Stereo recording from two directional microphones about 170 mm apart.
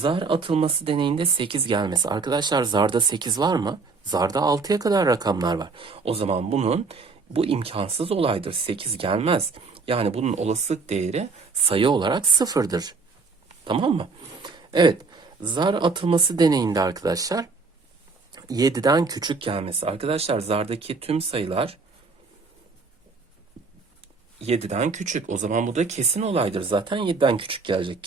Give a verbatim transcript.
Zar atılması deneyinde sekiz gelmesi. Arkadaşlar zarda sekiz var mı? Zarda altıya kadar rakamlar var. O zaman bunun bu imkansız olaydır. sekiz gelmez. Yani bunun olasılık değeri sayı olarak sıfırdır. Tamam mı? Evet. Zar atılması deneyinde arkadaşlar yediden küçük gelmesi. Arkadaşlar zardaki tüm sayılar yediden küçük. O zaman bu da kesin olaydır. Zaten yediden küçük gelecek.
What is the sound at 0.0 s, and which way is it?
Speech, 30° right (ahead or behind).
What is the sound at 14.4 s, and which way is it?
Speech, 25° right (ahead or behind).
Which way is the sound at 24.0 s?
35° right (ahead or behind).